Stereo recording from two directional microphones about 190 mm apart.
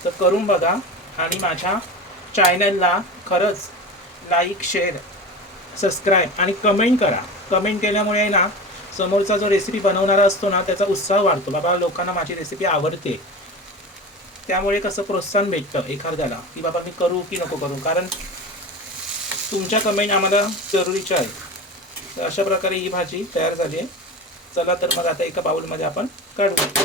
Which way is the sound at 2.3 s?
40° left (ahead or behind).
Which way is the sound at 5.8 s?
35° left (ahead or behind).